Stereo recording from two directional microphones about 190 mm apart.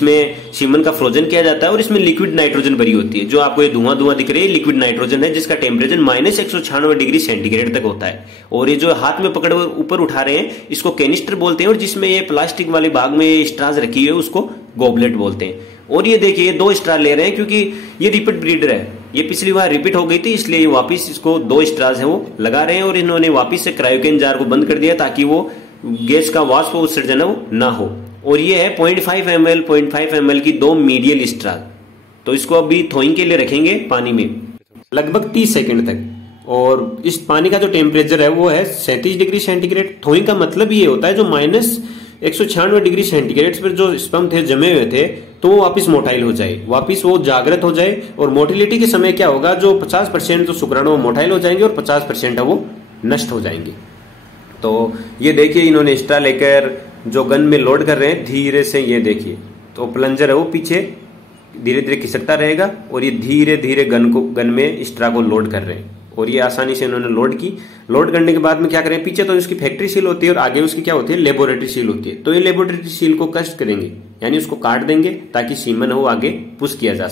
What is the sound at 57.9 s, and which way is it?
A man's voice, 15° left (ahead or behind).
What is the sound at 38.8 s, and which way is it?
Speech, 30° left (ahead or behind).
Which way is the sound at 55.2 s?
15° left (ahead or behind).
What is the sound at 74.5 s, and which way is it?
Speech, 25° left (ahead or behind).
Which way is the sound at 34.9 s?
30° left (ahead or behind).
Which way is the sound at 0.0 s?
20° left (ahead or behind).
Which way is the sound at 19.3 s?
15° left (ahead or behind).